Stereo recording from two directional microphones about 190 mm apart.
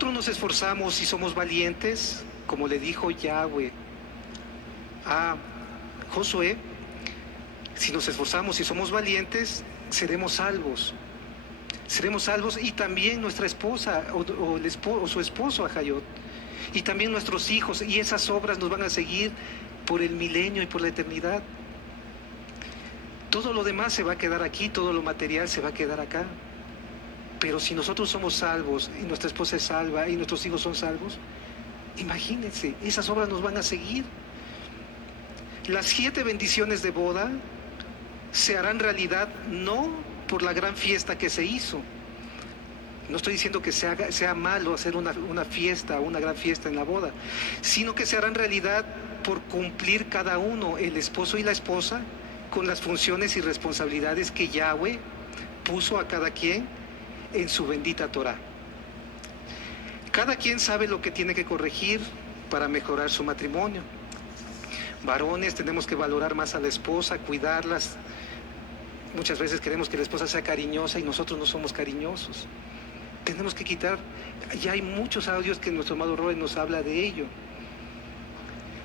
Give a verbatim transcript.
Nosotros nos esforzamos y somos valientes, como le dijo Yahweh a Josué. Si nos esforzamos y somos valientes, seremos salvos. Seremos salvos, y también nuestra esposa o, o, el esposo, o su esposo Ajayot, y también nuestros hijos, y esas obras nos van a seguir por el milenio y por la eternidad. Todo lo demás se va a quedar aquí, todo lo material se va a quedar acá. Pero si nosotros somos salvos, y nuestra esposa es salva, y nuestros hijos son salvos, imagínense, esas obras nos van a seguir. Las siete bendiciones de boda se harán realidad no por la gran fiesta que se hizo. No estoy diciendo que sea, sea malo hacer una, una fiesta, una gran fiesta en la boda, sino que se harán realidad por cumplir cada uno, el esposo y la esposa, con las funciones y responsabilidades que Yahweh puso a cada quien en su bendita Torah. Cada quien sabe lo que tiene que corregir para mejorar su matrimonio. Varones, tenemos que valorar más a la esposa, cuidarlas. Muchas veces queremos que la esposa sea cariñosa y nosotros no somos cariñosos. Tenemos que quitar, ya hay muchos audios que nuestro amado Roy nos habla de ello.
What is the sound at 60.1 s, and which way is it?
Speech, 50° left (ahead or behind).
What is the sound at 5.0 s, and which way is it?
Speech, 50° left (ahead or behind).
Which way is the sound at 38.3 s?
50° left (ahead or behind).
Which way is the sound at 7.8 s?
50° left (ahead or behind).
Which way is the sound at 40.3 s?
50° left (ahead or behind).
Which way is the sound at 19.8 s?
50° left (ahead or behind).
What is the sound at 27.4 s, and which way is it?
Speech, 50° left (ahead or behind).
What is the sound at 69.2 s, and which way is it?
Speech, 50° left (ahead or behind).